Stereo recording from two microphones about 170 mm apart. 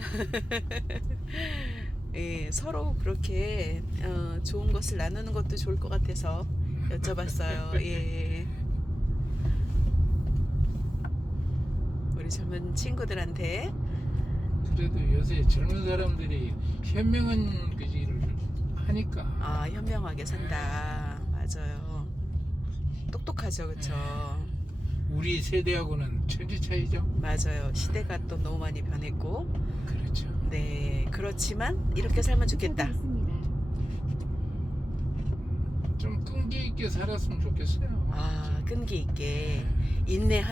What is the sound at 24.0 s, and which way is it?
Speech, 5° right (ahead or behind).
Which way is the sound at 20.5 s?
Centre (ahead or behind).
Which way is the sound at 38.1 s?
5° right (ahead or behind).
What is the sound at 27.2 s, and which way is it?
Speech, 5° right (ahead or behind).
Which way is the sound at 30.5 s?
5° right (ahead or behind).